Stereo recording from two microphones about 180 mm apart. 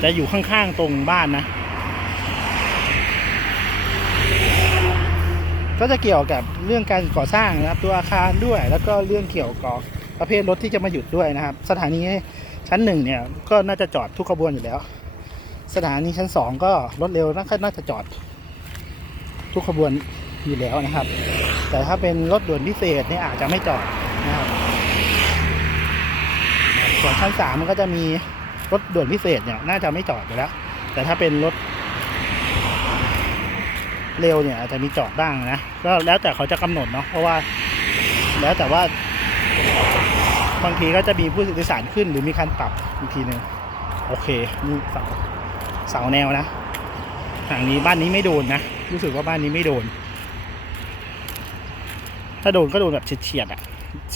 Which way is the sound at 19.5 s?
25° left (ahead or behind).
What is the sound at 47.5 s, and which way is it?
Speech, 10° left (ahead or behind).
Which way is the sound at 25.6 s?
65° left (ahead or behind).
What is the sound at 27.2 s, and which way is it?
Speech, 15° left (ahead or behind).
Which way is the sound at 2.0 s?
25° left (ahead or behind).